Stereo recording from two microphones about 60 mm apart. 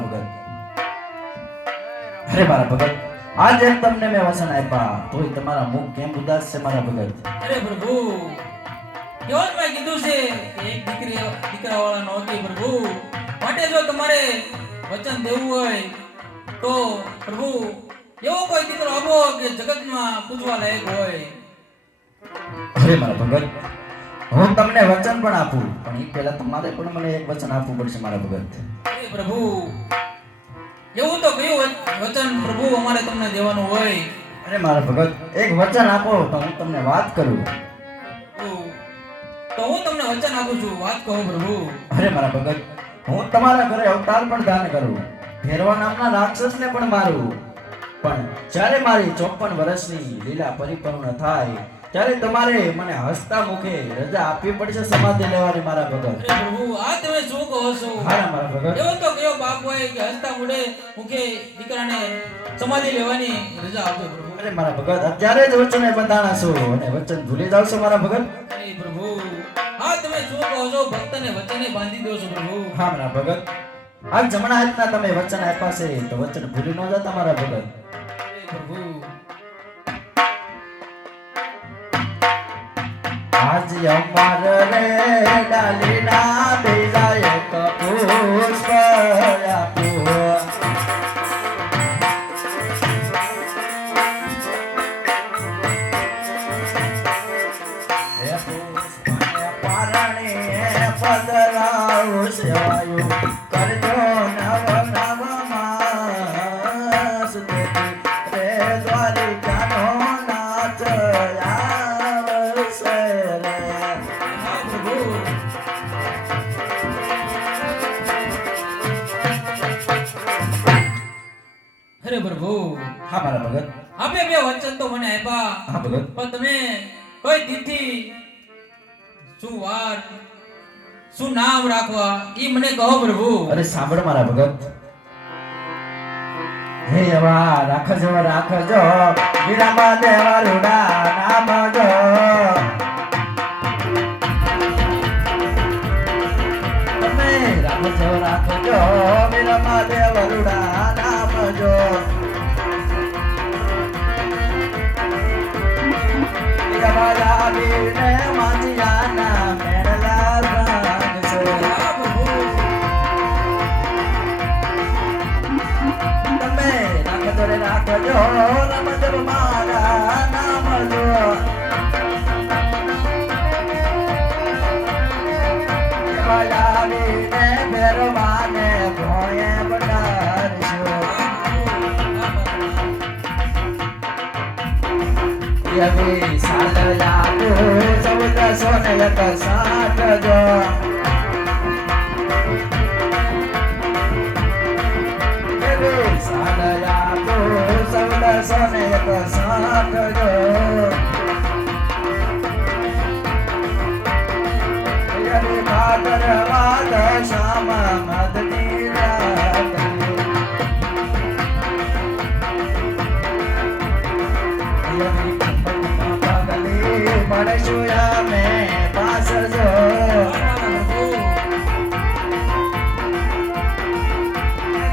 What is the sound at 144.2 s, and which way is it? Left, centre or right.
Music, centre.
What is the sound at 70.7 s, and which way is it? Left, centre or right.
Speech, centre.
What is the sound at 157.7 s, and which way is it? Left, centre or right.
Music, right.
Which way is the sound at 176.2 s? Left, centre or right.
Right.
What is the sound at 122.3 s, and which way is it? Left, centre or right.
A man's voice, centre.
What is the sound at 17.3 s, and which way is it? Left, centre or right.
A man's voice, right.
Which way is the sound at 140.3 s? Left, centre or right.
Right.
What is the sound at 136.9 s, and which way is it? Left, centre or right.
Speech, right.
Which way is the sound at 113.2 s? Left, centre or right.
Right.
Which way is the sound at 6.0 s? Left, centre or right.
Right.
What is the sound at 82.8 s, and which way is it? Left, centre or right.
Music, centre.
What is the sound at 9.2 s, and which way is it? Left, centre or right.
A man's voice, right.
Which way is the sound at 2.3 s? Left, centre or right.
Right.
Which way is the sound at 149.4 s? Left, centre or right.
Centre.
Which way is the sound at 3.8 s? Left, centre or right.
Right.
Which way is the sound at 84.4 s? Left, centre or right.
Centre.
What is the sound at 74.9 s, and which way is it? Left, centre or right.
Music, right.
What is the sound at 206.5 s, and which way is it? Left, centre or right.
Music, right.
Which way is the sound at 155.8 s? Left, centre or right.
Right.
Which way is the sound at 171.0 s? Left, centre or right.
Right.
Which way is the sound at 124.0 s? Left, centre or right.
Right.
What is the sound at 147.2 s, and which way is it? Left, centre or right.
Music, right.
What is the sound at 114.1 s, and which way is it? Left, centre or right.
Music, right.